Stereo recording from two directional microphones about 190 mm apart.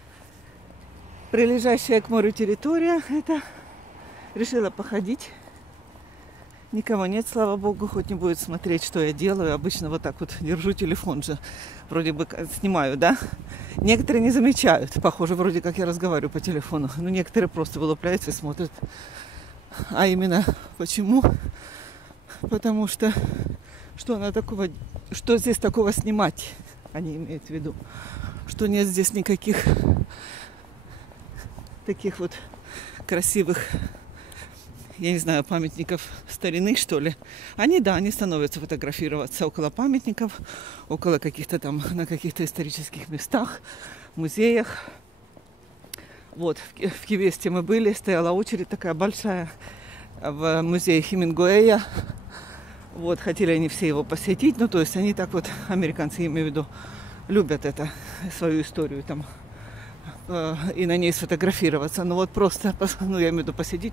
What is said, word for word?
Прилежащая к морю территория. Это решила походить. Никого нет, слава богу, хоть не будет смотреть, что я делаю. Обычно вот так вот держу телефон же. Вроде бы снимаю, да? Некоторые не замечают. Похоже, вроде как я разговариваю по телефону. Но некоторые просто вылупляются и смотрят. А именно почему? Потому что что она такого, что здесь такого снимать? Они имеют в виду, что нет здесь никаких таких вот красивых, я не знаю, памятников старины, что ли. Они, да, они становятся фотографироваться около памятников, около каких-то там, на каких-то исторических местах, музеях. Вот, в Ки-Весте мы были, стояла очередь такая большая в музее Хемингуэя. Вот, хотели они все его посетить, ну, то есть они так вот, американцы, имею в виду, любят это, свою историю там, э, и на ней сфотографироваться. Ну, вот просто, ну, я имею в виду посетить,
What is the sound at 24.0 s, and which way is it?
Speech, centre (ahead or behind).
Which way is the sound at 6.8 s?
10° right (ahead or behind).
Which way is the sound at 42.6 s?
10° right (ahead or behind).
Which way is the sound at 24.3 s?
10° right (ahead or behind).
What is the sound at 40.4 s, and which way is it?
Speech, 30° right (ahead or behind).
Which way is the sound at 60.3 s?
5° right (ahead or behind).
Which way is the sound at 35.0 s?
30° right (ahead or behind).